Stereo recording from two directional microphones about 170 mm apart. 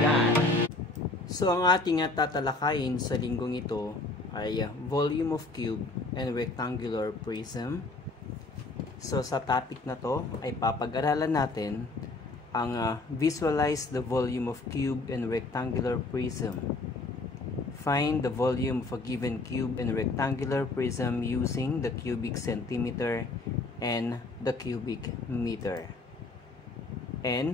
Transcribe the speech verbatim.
So ang ating tatalakayin sa linggong ito ay volume of cube and rectangular prism. So sa topic na to ay papag-aralan natin ang uh, visualize the volume of cube and rectangular prism. Find the volume of a given cube and rectangular prism using the cubic centimeter and the cubic meter. And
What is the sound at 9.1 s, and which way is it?
Speech, 20° left (ahead or behind).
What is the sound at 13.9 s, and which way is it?
Speech, 20° left (ahead or behind).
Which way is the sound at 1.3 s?
25° left (ahead or behind).